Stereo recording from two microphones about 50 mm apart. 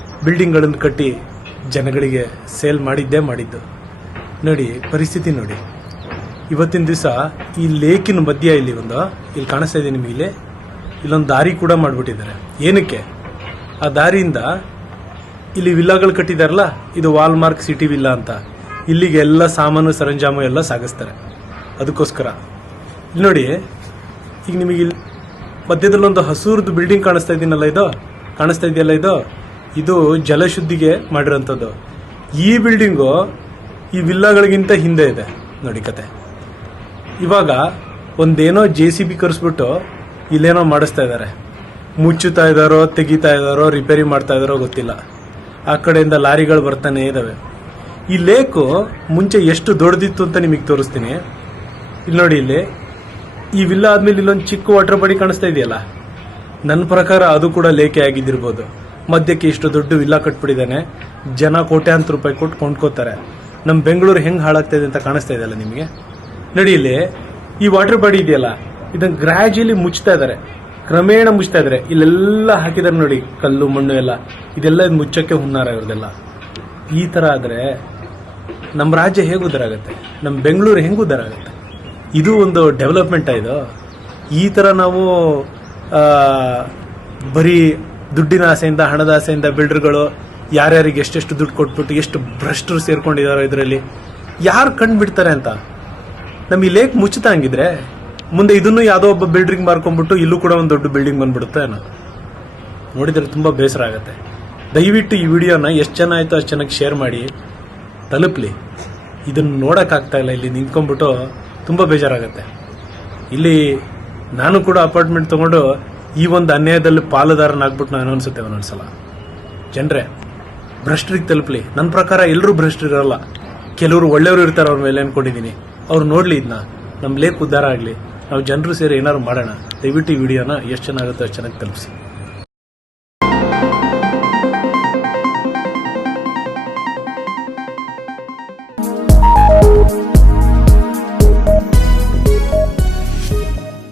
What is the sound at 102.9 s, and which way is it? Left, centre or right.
A man's voice, centre.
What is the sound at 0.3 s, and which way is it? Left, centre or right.
A man's voice, centre.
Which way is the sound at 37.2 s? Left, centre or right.
Centre.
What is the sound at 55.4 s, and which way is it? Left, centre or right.
A man's voice, centre.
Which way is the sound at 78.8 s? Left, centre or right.
Centre.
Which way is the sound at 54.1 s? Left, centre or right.
Right.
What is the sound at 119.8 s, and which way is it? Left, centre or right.
A man's voice, centre.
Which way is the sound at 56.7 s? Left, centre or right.
Centre.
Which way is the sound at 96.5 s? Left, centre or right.
Centre.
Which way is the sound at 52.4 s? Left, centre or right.
Centre.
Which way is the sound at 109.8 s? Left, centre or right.
Centre.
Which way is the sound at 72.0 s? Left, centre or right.
Right.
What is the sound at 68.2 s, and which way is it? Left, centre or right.
A man's voice, right.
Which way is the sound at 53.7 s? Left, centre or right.
Centre.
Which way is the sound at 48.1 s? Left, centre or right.
Centre.